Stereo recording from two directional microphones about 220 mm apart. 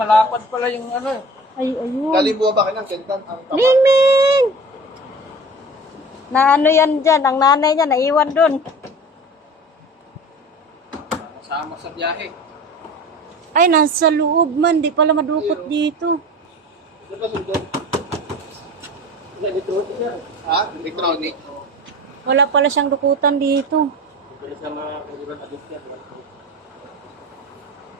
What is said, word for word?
Malapad pala yung ano. Ay, ayun. Galing buwa ba kayo ng kentan? Ming-ming! Na ano yan dyan, ang nanay niya naiwan dun. Kasama sa biyahe. Ay, nasa loob man, di pala madukot dito. Ano ba sundon? Electronic yan. Ha? Electronic? Wala pala siyang dukutan dito. Wala siya mga kaliban agos yan.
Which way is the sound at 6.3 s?
10° left (ahead or behind).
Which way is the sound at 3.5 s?
10° right (ahead or behind).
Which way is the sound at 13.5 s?
40° right (ahead or behind).